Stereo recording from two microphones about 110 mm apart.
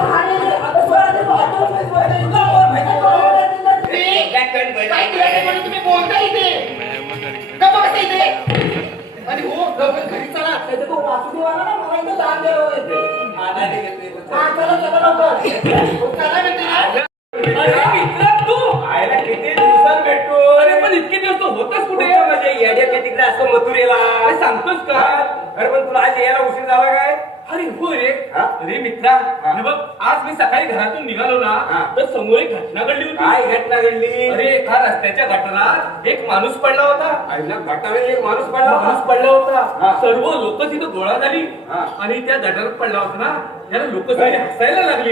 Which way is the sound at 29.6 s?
50° left (ahead or behind).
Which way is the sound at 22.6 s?
55° left (ahead or behind).